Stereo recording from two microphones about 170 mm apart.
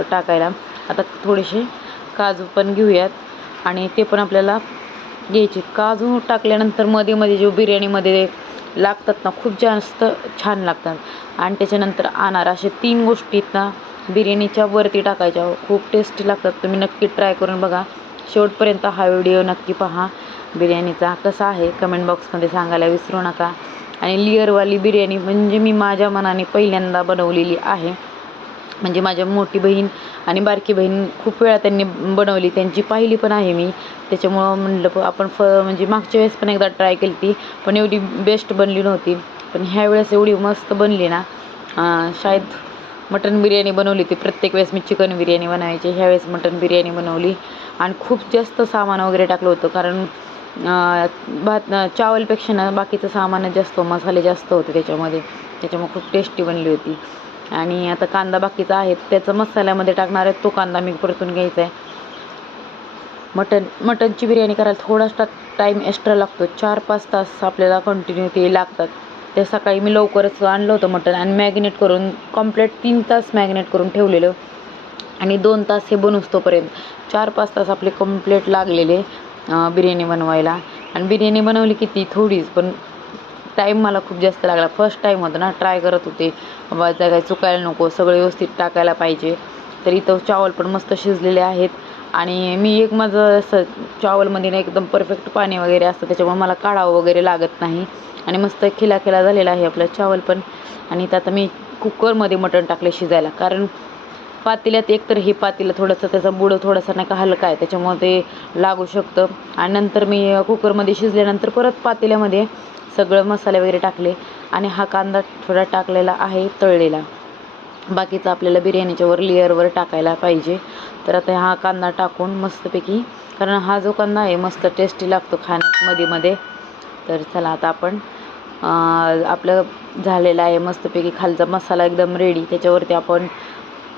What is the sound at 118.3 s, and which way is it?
Speech, centre (ahead or behind).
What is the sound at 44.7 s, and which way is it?
Speech, centre (ahead or behind).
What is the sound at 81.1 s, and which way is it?
Speech, centre (ahead or behind).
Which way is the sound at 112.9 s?
Centre (ahead or behind).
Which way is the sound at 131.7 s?
5° right (ahead or behind).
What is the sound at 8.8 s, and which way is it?
Speech, centre (ahead or behind).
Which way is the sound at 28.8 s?
5° right (ahead or behind).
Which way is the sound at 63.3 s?
5° right (ahead or behind).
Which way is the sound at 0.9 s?
Centre (ahead or behind).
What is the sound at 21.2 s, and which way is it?
Speech, 10° right (ahead or behind).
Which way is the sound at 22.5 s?
Centre (ahead or behind).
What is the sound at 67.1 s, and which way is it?
Speech, 5° right (ahead or behind).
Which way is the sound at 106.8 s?
Centre (ahead or behind).